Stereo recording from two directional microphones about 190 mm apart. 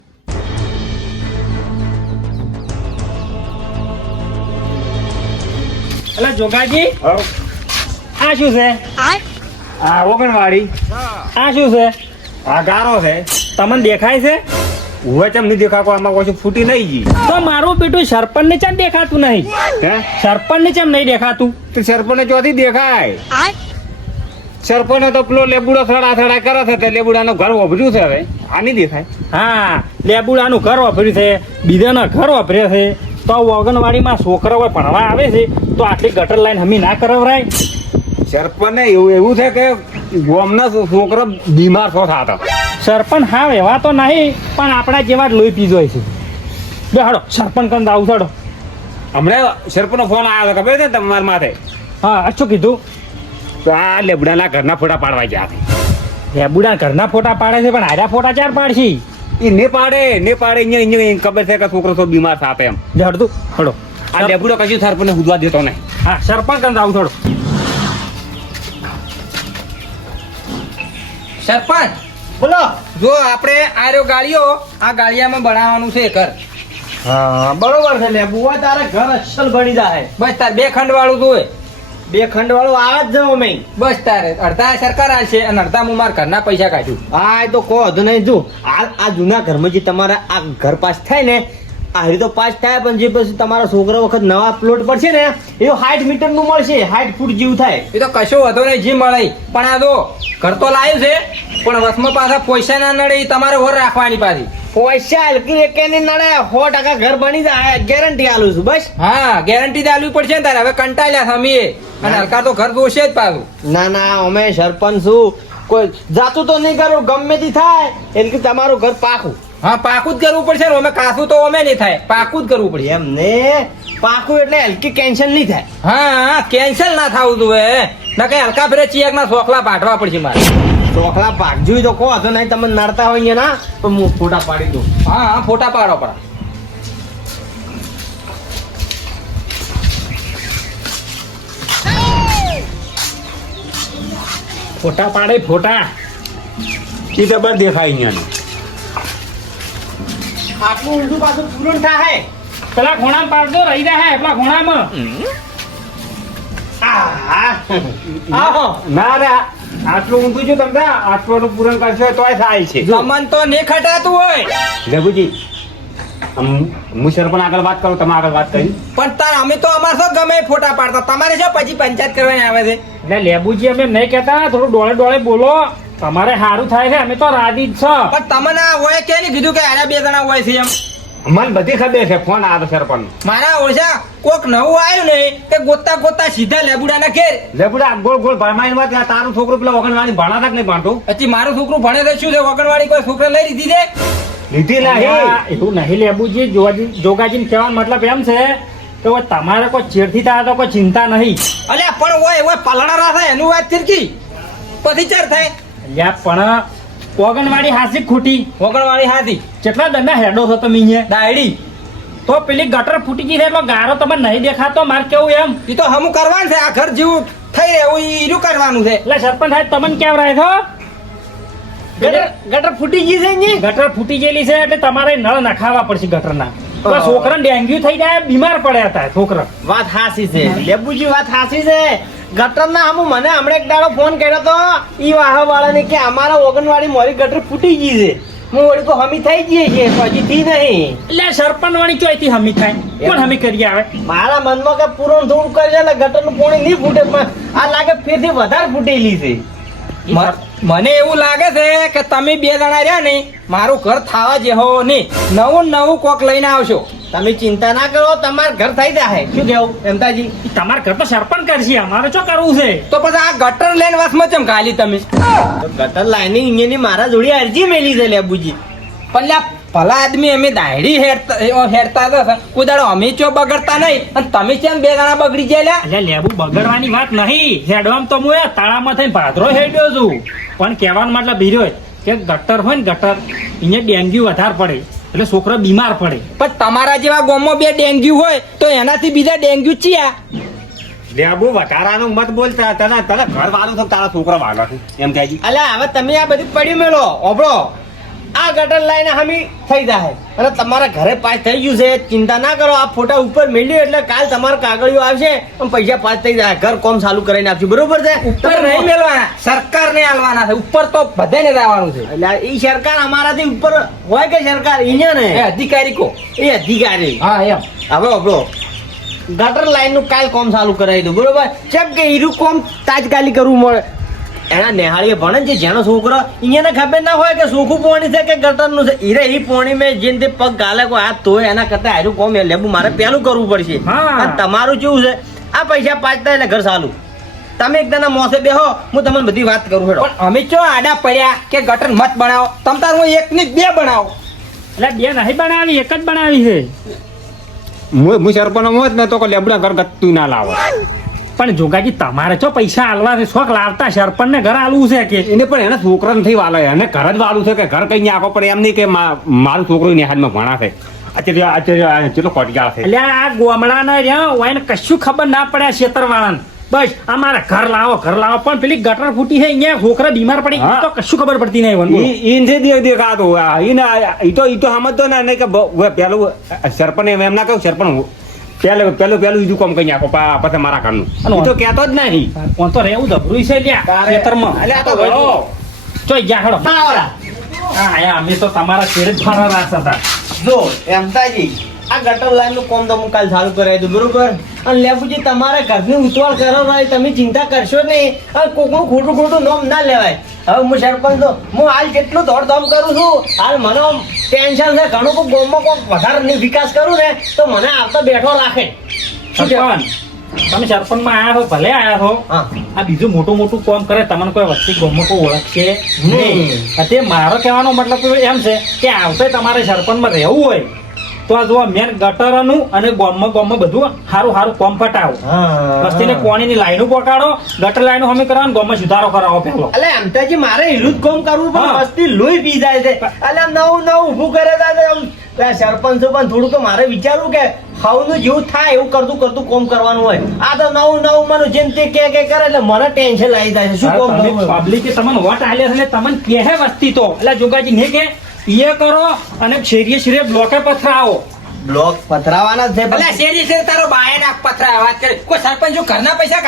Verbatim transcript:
અલા જોગાજી આ શું છે? આ ઓગણવાડી. આ શું છે? આ ગારો છે. તમને દેખાય છે? હું ચમ નહીં દેખાકો, આમાં કશું ફૂટી નહીં ગઈ. તો મારું બેટું સરપંચ ને ચમ દેખાતું નહીં? હે સરપંચ ને ચમ નહીં દેખાતું? તો સરપંચ ને ચોથી દેખાય. સરપંચ તો પેલો લેબુડો થડા થડા કરે છે, તે લેબુડાનું ઘર વાપર્યું છે. હવે આ નહીં દેખાય? હા, લેબુડાનું ઘર વાપર્યું છે, બીજાના ઘર વાપરે છે. તો ઓગણવાડીમાં છોકરાઓ ભણવા આવે છે તો આટલી ગટર લાઈન હમી ના કરાવરાય? સરપંચ ને એવું એવું છે કે ગામના છોકરા બીમાર થો થતા. સરપંચ હા એવા તો નહીં, પણ આપણા જેવા જ લોહી પીજો છે. બે હાડો સરપંચ કંદ આવું છાડો. હમણાં સરપંચનો ફોન આવ્યો ખબર છે તમારા માથે? હા, અચ્છું કીધું. તો આ લેબુડાના ઘરના ફોટા પાડવા ગયા છે. લેબુડા ઘરના ફોટા પાડે છે, પણ આરા ફોટા ચાર પાડશી? એ ને પાડે ને પાડે અહીંયા અહીંયા ખબર છે કે છોકરો તો બીમાર થાપે એમ. જડતું હડો. આ લેબુડો કશું સરપંચને હુદવા દેતો નહીં. હા, સરપંચ કંદ આવું થોડો. સરપંચ બોલો. જો આપણે આર્યો ગાળીઓ, આ ગાળિયામાં બનાવવાનું છે ઘર. હા બરોબર છે. લેબુઆ તારે ઘર અસલ બની જાય. બસ તાર બે ખંડ વાળું જોવે. બે ખંડ વાળું આવે જ જાવ મેં. બસ તારે અડધા સરકાર આલશે અને અડધા હું મારા ઘરના પૈસા કાઢ્યું. હા, એ તો કહો તો નહીં. જો આ આ જૂના ઘરમાં જે તમારા આ ઘર પાસ થાય ને, આ તો પાસ થાય, પણ જે પછી તમારા છોકરા વખત નવા પ્લોટ પડશે ને એ સાઠ મીટર નું મળશે. સાઠ ફૂટ જેવું થાય. એ તો કશો વધો નહીં, જે મળે. પણ આ તો ઘર તો લાવ્યું છે, પણ વસમાં પાછા પૈસા ના નડે એ તમારે ઓર રાખવાની પાછી. પૈસા હલકી એક ની નડે, સો ટકા ઘર બની જાય, ગેરંટી આલું છું. બસ હા, ગેરંટી આલવી પડશે ને તારે. હવે કંટાળ્યા સમીએ અને હલકા તો ઘર જોશે જ પાછું. ના ના, અમે સરપંચ છું, કોઈ જાતું તો નહીં કરું, ગમે તે થાય એટલે તમારું ઘર પાકું. હા, પાકું જ કરવું પડશે ને. અમે કાસું તો અમે નહીં થાય, પાકું જ કરવું પડશે. એમ ને પાકું એટલે હલકી કેન્સલ નહીં થાય. હા, કેન્સલ ના થવું જોઈએ. ના કઈ હલકા ફેરે ચિયાક ના ચોખલા પાઠવા પડશે મારે. ચોખલા પાકજો તો કહો તો નહીં, તમે નડતા હોય ના તો હું ફોટા પાડી દઉં. હા હા, ફોટા પાડો પડા. ફોટા પાડે ફોટા એ તો બસ દેખાય અહીંયા. આટલું ઊંધું પાછું પૂરણ થાય. પેલા ઘોડા પાડજો રહી જાય. પેલા ઘોડામાં ના રે આટલું ઊંધું છું. તમને આટલું પૂરણ કરશો તો થાય છે. મન તો નહીં ખટાતું હોય. લેબુજી હું સરપંચ આગળ વાત કરું, તમે આગળ વાત કરી. પણ તાર અમે તો અમારે શું ગમે ફોટા પાડતા, તમારે શું પછી પંચાયત કરવાની આવે છે? એટલે લેબુજી અમે નહીં કહેતા, થોડું ડોળે ડોળે બોલો. તમારે સારું થાય છે, અમે તો રાજી જ છો. પણ તમને હોય કે નહીં કીધું કે આરા બે જણા હોય છે એમ? મને બધી ખબર છે. ફોન આવ્યો સરપંચ મારા ઓછા કોક નવું આવ્યું નહીં કે ગોતા ગોતા સીધા લેબુડાના ઘેર. લેબુડા ગોળ ગોળ ભરમાઈ વાત. તારું છોકરું પેલા ઓગણવાડી ભણાતા કે નહીં ભણતું? પછી મારું છોકરું ભણે તો શું છે? ઓગણવાડી કોઈ છોકરા લઈ લીધી છે? લીધી નહીં. એવું નહીં લેબુજી. જોગાજી કહેવાનો મતલબ એમ છે કે તમારે કોઈ ચેડથી થાય તો કોઈ ચિંતા નહીં. અલ્યા પણ હોય હોય પલણારા થાય એનું વાત તિરકી પછી ચાર થાય. અલ્યા પણ ઓગણવાડી હાસી ખોટી. ઓગણવાડી હાથી કેટલા દંડા હેડો છો તમે અહીંયા? ડાયડી તો પેલી ગટર ફૂટી ગઈ છે એટલે ગારો તમે નહીં દેખાતો. મારે કેવું એમ એ તો હમું કરવાનું છે. આ ઘર જેવું થઈ રહ્યું એવું કરવાનું છે. એટલે સરપંચ સાહેબ તમને કેમ રહે છો? ગટર ફૂટી ગઈ છે. ગટર ફૂટી ગયેલી છે એટલે તમારે નળ નખાવા પડશે ગટરના. છોકરા ડેન્ગ્યુ થઈ જાય, બીમાર પડ્યા હતા છોકરા. વાત હાસી છે લેબુજી, વાત હાસી છે. ગટરના આમ મને હમણાં એક દાડો ફોન કર્યો તો ઈ વાહ વાળાને કે અમારા ઓગણવાડી મોરી ગટર ફૂટી ગઈ છે. હું વળી તો હમી થઈ ગઈ છે હજી થી નહીં. એટલે સરપંચ વાળી ચોઈથી હમી થાય કોણ હમી કરી આવે? મારા મનમાં કે પૂરણ થોડું કરજે એટલે ગટર નું પાણી નહીં ફૂટે, પણ આ લાગે ફેરથી વધારે ફૂટેલી છે. મને એવું લાગે છે કે તમે બે જણા રહ્યા ને મારું ઘર થવા જેવો નહીં, નવું નવું કોક લઈને આવશો. તમે ચિંતા ના કરો, તમારું ઘર થઈ જાય. શું કેવું એમતાજી? તમારું ઘર તો સરપંચ કરશે, અમારે શું કરવું છે? તો પછી આ ગટર લાઈન વાસમાં ચમ ગાલી તમે? ગટર લાઈન ની મારા જોડે અરજી મેલી છે લેબુજી. પણ ભલા આદમી અમે દાયડી હેરતા હેરતા કુદાડો અમે ચો બગડતા નહીં, અને તમે કેમ બે જણા બગડી જાય? લેબુ બગડવાની વાત નહીં, હેડવામ તો હું તાળામાં થઈને ભાદરો હેડ્યો છું. પણ કહેવાનો મતલબ બીજો કે ગટર હોય ને ગટર અહીંયા ડેન્ગ્યુ વધારે પડે એટલે છોકરો બીમાર પડે. પણ તમારા જેવા ગામમાં બે ડેન્ગ્યુ હોય તો એનાથી બીજા ડેન્ગ્યુ ચિયા? લેબુ વધારાનું મત બોલતા તને તને ઘર વાળું તો તારા છોકરા વાળા એમ થાય. અલ્યા હવે તમે આ બધું પડ્યું મેળો ઓબળો. આ ગટર લાઈને હમી થઈ જાય અને તમારા ઘરે પાસ થઈ ગયું છે, ચિંતા ના કરો. આ ફોટા ઉપર મેળ્યો એટલે કાલ તમારા કાગળિયો આવશે અને પૈસા પાસ થઈ જાય. ઘર કોમ ચાલુ કરીને આપશું, બરોબર છે? ઉપર નહીં મેળવાના, સરકાર ને આલવાના છે. ઉપર તો બધાને આવવાનું છે. એટલે એ સરકાર અમારાથી ઉપર હોય કે સરકાર અહીંયા ને અધિકારી કો એ અધિકારી. હા એમ. હવે આપણો ગટર લાઈન નું કાલ કોમ ચાલુ કરાવી દઉં, બરોબર? જેમ કે હીરું કોમ તાજકાલી કરવું મળે. એના નેહાળીએ ભણે છે જેનો છોકરો અહીંયા ખબર ના હોય કે સોખું પોણી છે કે ગટર નું છે. હીરે એ પોણી મેં જેને પગ ગાલે કોઈ હાથ ધોય એના કરતા હારું કોમ લેબુ મારે પેલું કરવું પડશે. તમારું કેવું છે? આ પૈસા પાછતા એટલે ઘર ચાલુ. તમે એકદમ મોસે બેહો, હું તમને બધી વાત કરું. પણ અમે ચો આડા પડ્યા કે ગટર મત બનાવો? તમ તાર હું એક ની બે બનાવો. એટલે બે નહીં બનાવી, એક જ બનાવી છે. હું સરપંચ હોત ને તો લેબડા ઘર ગતું ના લાવો. પણ જોગાજી તમારે છો પૈસા આલવા છે, શોખ લાવતા સરપંચ ને ઘર આલવું છે કે એને? પણ એના છોકરા નથી વાલે, એને ઘર જ વાળું છે કે ઘર કઈ આખો પડે એમ નહીં કે મારું છોકરું નેહાજમાં ભણા છે. ચેટલો કોટિયા છે. એટલે આ ગોમડાના રહ્યા એને કશું ખબર ના પડે ખેતર વાળાને. બસ અમારે ઘર લાવો ઘર લાવો, પણ પેલી ગટર ફૂટી છે અહીંયા છોકરા બીમાર પડી તો કશું ખબર પડતી નહીં. દેખાતો એ તો એ તો સમજતો ને કે પેલું સરપંચ એમ ના કહ્યું સરપંચ પેલું પેલું પેલું બીજું કામ કઈ આપો પછી મારા કામનું તો કેતો જ નહીં. કોણ તો રહેવું ધબરું છે ચોઈ ગયા હેડો. હા અમે તો તમારા શેર જ ફાળા રાસ હતા. જો એમતાજી આ ગટર લાઈન નું કામ તો હું કાલ ચાલુ કરાવી દઉં, બરોબર? અને લેબુજી તમારે ઘરની ઉતવાળ કરવાની તમે ચિંતા કરશો નહીં. કોકનું ખોટું ખોટું નામ ના લેવાય. હવે હું સરપંચ તો હું હાલ કેટલું દોડધામ કરું છું. હાલ મને ટેન્શન છે ઘણું. કોઈ ગામમાં કોઈ વધારે વિકાસ કરું ને તો મને આવતા બેઠો રાખે. તમે સરપંચ માં આવ્યા છો, ભલે આવ્યા છો, આ બીજું મોટું મોટું કામ કરે તમને કોઈ વસ્તી ગામમાં કોઈ ઓળખશે નહીં. તે મારો કહેવાનો મતલબ એમ છે કે આવતે તમારે સરપંચ માં રહેવું હોય તો આ જો મેન ગટરનું અને ગામમાં ગામમાં બધું સારું સારું કોમ પટાવો. વસ્તીને પાણીની લાઈનો પકાડો, ગટર લાઈનો હમી કરાવો, ગામમાં સુધારો કરાવો પેલો. એટલે એમતાજી મારે એટલું જ કામ કરવું પણ વસ્તી લોહી પી જાય છે. એટલે નવું નવું ઊભું કરે છે સરપંચ. પણ થોડું તો મારે વિચારવું કે ખાવાનું જેવું થાય એવું કરતું કરતું કોમ કરવાનું હોય. આ તો નવું નવું મને જેમ તે કે કે કરે એટલે મને ટેન્શન લાગી જાય છે. શું કોમ પબ્લિકે તમને વોટ આલ્યા છે તમને કહે વસ્તી તો એટલે જોગાજી ને કે એ કરો અને શેરીએ શેરીએ બ્લોકે પથરાવો. બ્લોક પથરાવાના છે. શેરી શેરી તારો બાય ના પથરા વાત કરે કોઈ સરપંચ ઘરના પૈસા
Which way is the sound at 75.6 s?
40° left (ahead or behind).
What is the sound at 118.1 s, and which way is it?
Speech, 40° left (ahead or behind).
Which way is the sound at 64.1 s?
40° left (ahead or behind).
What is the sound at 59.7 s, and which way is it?
Speech, 50° left (ahead or behind).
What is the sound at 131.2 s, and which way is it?
A man's voice, 15° left (ahead or behind).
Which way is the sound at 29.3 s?
5° left (ahead or behind).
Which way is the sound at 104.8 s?
45° left (ahead or behind).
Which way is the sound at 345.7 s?
30° left (ahead or behind).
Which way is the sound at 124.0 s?
40° left (ahead or behind).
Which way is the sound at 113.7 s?
50° left (ahead or behind).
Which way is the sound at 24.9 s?
50° left (ahead or behind).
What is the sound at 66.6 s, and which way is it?
A man's voice, 15° left (ahead or behind).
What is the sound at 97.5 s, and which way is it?
Speech, 15° left (ahead or behind).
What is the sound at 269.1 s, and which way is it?
Speech, centre (ahead or behind).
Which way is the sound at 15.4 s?
30° left (ahead or behind).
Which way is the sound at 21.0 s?
35° left (ahead or behind).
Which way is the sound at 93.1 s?
25° left (ahead or behind).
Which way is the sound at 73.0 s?
50° left (ahead or behind).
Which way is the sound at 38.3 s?
30° left (ahead or behind).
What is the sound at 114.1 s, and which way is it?
Speech, 45° left (ahead or behind).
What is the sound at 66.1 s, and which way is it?
Speech, 35° left (ahead or behind).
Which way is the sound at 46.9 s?
30° left (ahead or behind).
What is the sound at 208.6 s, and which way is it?
A man's voice, 40° left (ahead or behind).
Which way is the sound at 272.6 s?
Centre (ahead or behind).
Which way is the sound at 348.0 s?
30° left (ahead or behind).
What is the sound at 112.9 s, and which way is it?
Speech, centre (ahead or behind).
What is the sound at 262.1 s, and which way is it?
Speech, 15° left (ahead or behind).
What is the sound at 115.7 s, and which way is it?
Speech, 30° left (ahead or behind).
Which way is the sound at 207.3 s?
30° left (ahead or behind).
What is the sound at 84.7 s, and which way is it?
Speech, 30° left (ahead or behind).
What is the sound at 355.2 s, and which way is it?
A man's voice, 30° left (ahead or behind).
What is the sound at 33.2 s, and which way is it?
Speech, 5° left (ahead or behind).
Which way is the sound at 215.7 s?
30° left (ahead or behind).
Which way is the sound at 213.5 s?
5° left (ahead or behind).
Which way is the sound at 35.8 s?
30° left (ahead or behind).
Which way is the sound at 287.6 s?
30° left (ahead or behind).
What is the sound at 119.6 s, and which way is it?
Speech, centre (ahead or behind).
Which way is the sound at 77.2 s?
25° left (ahead or behind).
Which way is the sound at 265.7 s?
25° left (ahead or behind).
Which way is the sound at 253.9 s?
25° left (ahead or behind).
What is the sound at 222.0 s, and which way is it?
A man's voice, 30° left (ahead or behind).